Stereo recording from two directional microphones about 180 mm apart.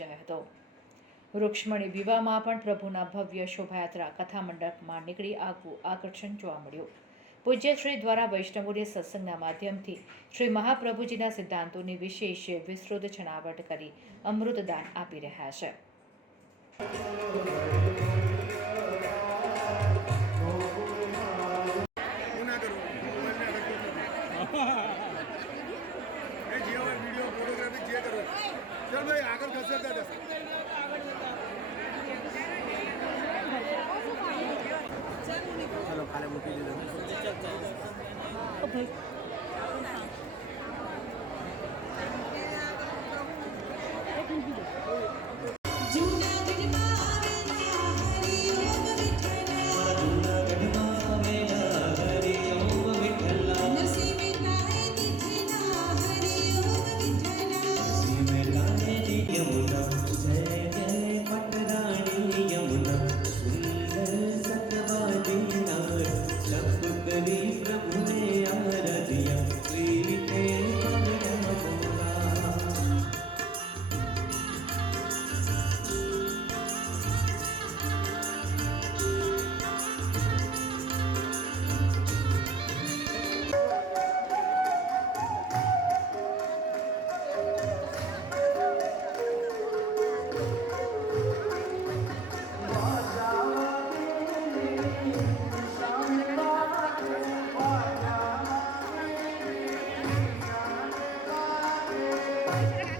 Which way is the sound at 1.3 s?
40° right (ahead or behind).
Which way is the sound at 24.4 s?
45° left (ahead or behind).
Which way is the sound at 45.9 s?
35° right (ahead or behind).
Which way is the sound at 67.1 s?
30° right (ahead or behind).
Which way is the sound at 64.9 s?
30° right (ahead or behind).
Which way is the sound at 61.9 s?
30° right (ahead or behind).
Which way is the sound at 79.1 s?
30° right (ahead or behind).